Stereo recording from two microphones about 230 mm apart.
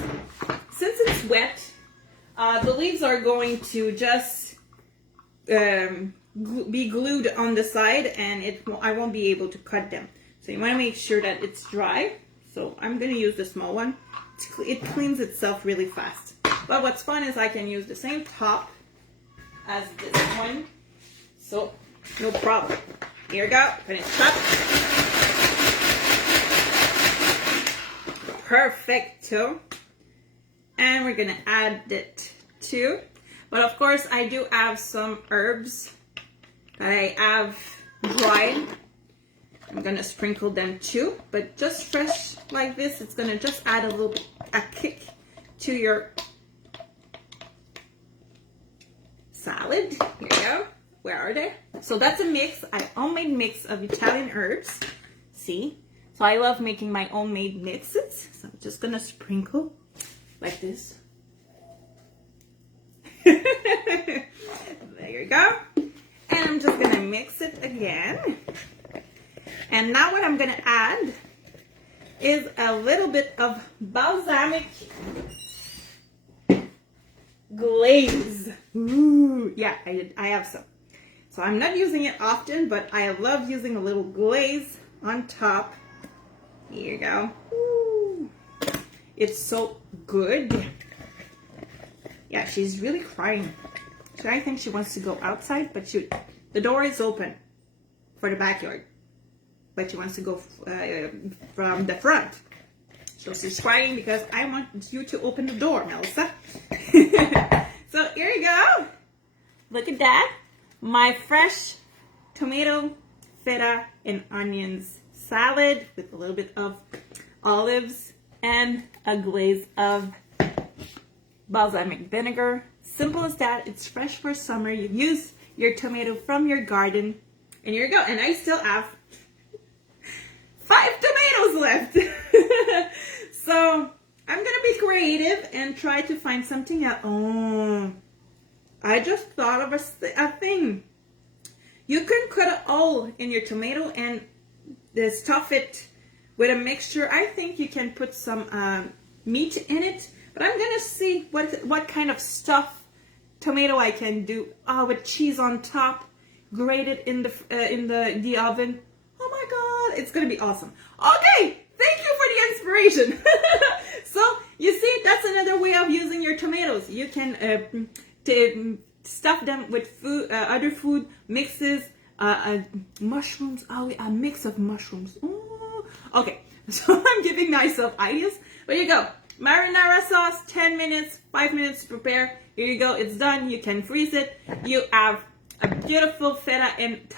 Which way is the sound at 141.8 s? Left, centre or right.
Centre.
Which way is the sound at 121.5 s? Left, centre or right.
Centre.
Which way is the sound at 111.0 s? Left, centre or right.
Centre.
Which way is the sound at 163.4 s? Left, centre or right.
Centre.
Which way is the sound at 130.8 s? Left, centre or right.
Centre.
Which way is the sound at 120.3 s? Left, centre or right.
Left.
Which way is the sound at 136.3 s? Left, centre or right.
Centre.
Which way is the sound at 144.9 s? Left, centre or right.
Centre.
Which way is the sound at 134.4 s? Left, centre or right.
Centre.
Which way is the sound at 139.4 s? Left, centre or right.
Centre.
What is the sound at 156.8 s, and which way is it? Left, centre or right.
Speech, centre.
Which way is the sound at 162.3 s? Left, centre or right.
Centre.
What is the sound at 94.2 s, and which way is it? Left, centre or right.
Speech, centre.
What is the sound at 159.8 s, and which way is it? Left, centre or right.
A woman's voice, centre.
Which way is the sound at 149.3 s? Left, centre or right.
Centre.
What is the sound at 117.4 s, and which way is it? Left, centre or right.
A woman's voice, centre.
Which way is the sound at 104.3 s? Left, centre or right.
Centre.